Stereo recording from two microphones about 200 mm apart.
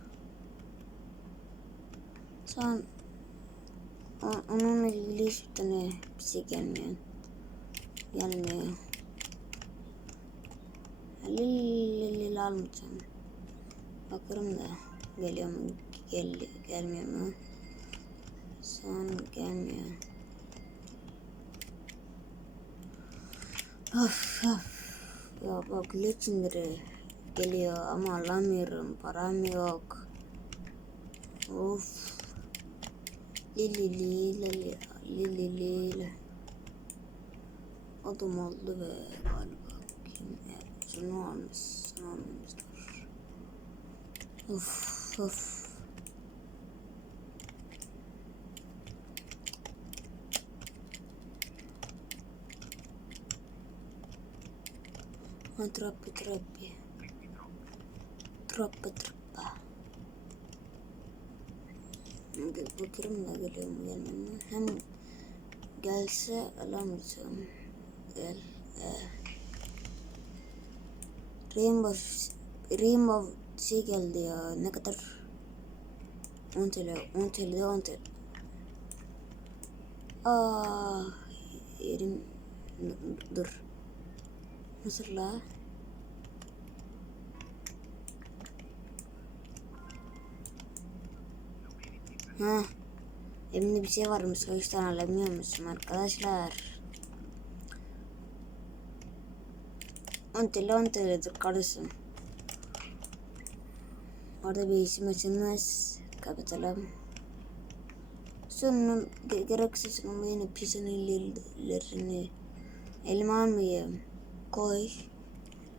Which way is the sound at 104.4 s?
10° right (ahead or behind).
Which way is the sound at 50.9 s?
40° right (ahead or behind).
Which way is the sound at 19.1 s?
5° right (ahead or behind).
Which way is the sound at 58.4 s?
10° right (ahead or behind).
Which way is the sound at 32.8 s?
40° right (ahead or behind).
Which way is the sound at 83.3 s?
10° right (ahead or behind).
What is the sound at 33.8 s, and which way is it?
Speech, 10° right (ahead or behind).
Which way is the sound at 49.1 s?
40° right (ahead or behind).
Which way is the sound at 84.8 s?
10° right (ahead or behind).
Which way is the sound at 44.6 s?
10° right (ahead or behind).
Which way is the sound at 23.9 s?
10° right (ahead or behind).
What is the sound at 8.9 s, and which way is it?
Computer keyboard, 40° right (ahead or behind).